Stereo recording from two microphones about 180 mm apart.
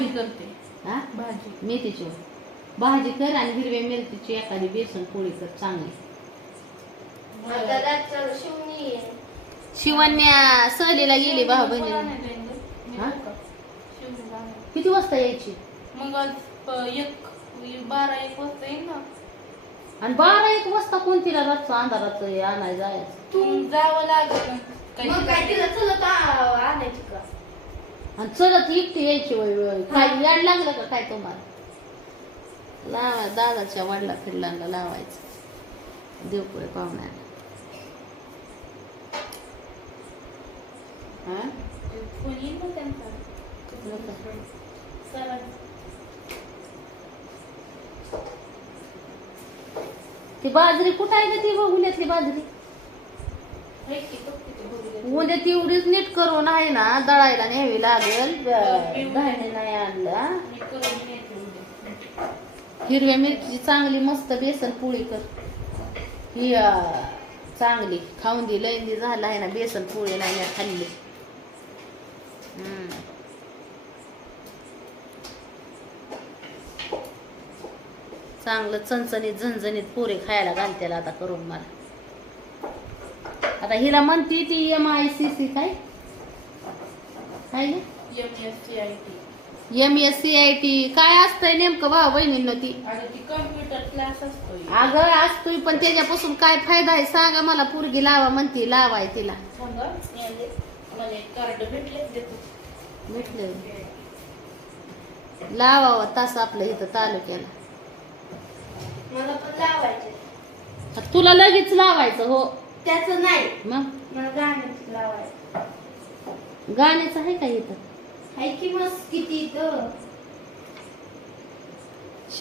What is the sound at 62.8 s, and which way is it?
A woman's voice, 30° right (ahead or behind).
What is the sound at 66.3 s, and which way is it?
A woman's voice, 20° right (ahead or behind).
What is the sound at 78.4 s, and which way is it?
A woman's voice, centre (ahead or behind).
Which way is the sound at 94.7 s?
15° right (ahead or behind).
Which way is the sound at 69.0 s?
15° right (ahead or behind).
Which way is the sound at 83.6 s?
5° right (ahead or behind).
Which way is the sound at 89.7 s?
25° right (ahead or behind).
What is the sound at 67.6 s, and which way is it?
A woman's voice, 25° right (ahead or behind).